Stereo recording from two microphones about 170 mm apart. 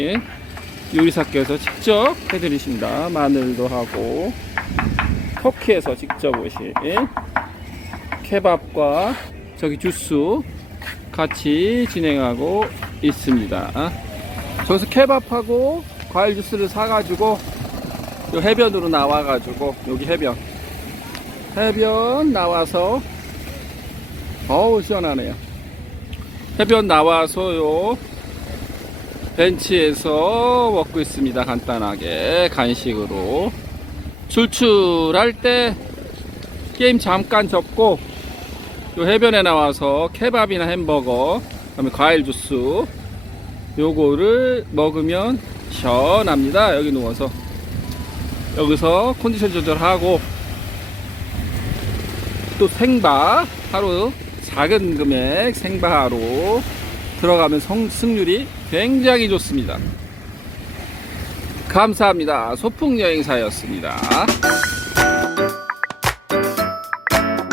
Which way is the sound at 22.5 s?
15° right (ahead or behind).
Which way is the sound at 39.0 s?
Centre (ahead or behind).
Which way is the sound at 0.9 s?
Centre (ahead or behind).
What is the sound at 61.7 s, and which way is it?
Speech, 5° right (ahead or behind).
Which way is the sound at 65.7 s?
Centre (ahead or behind).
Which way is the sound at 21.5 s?
15° right (ahead or behind).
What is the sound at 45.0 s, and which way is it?
Speech, centre (ahead or behind).